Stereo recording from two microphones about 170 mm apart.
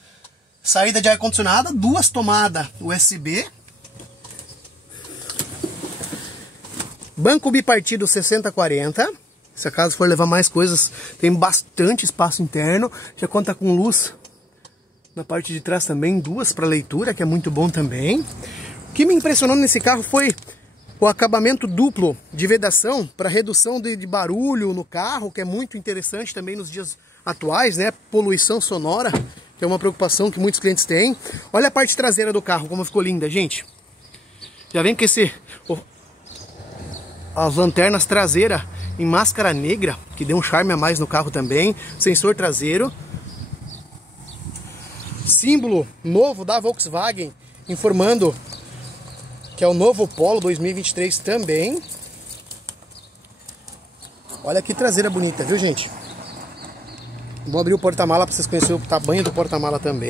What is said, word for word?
Saída de ar-condicionado, duas tomadas U S B. Banco bipartido sessenta quarenta. Se acaso for levar mais coisas, tem bastante espaço interno. Já conta com luz na parte de trás também, duas para leitura, que é muito bom também. O que me impressionou nesse carro foi o acabamento duplo de vedação para redução de, de barulho no carro, que é muito interessante também nos dias atuais, né? Poluição sonora, que é uma preocupação que muitos clientes têm. Olha a parte traseira do carro, como ficou linda, gente. Já vem com esse... Oh, as lanternas traseiras em máscara negra, que deu um charme a mais no carro também. Sensor traseiro. Símbolo novo da Volkswagen, informando que é o novo Polo dois mil e vinte e três também. Olha que traseira bonita, viu, gente? Vou abrir o porta-mala para vocês conhecerem o tamanho do porta-mala também.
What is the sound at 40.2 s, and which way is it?
Speech, 10° left (ahead or behind).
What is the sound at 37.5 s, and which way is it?
Speech, 10° left (ahead or behind).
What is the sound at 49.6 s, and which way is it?
Speech, 5° right (ahead or behind).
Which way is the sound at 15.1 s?
10° left (ahead or behind).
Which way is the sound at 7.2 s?
10° left (ahead or behind).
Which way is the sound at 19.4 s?
15° left (ahead or behind).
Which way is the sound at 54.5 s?
15° right (ahead or behind).